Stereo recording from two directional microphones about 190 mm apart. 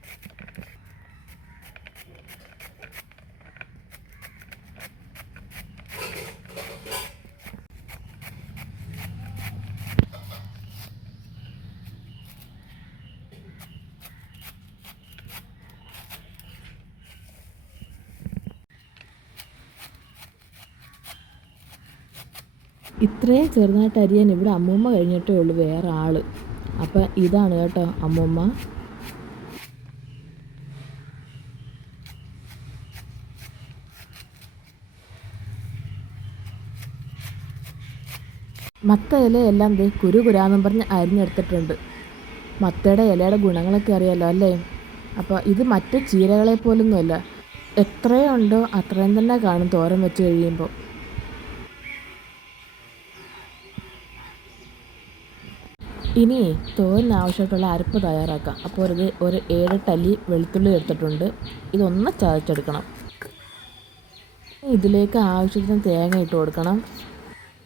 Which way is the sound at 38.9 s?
20° right (ahead or behind).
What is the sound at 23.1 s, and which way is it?
A woman's voice, 30° right (ahead or behind).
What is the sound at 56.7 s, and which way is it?
Speech, 25° right (ahead or behind).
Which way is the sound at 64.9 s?
25° right (ahead or behind).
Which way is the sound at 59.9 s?
25° right (ahead or behind).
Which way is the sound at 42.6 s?
25° right (ahead or behind).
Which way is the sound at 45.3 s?
20° right (ahead or behind).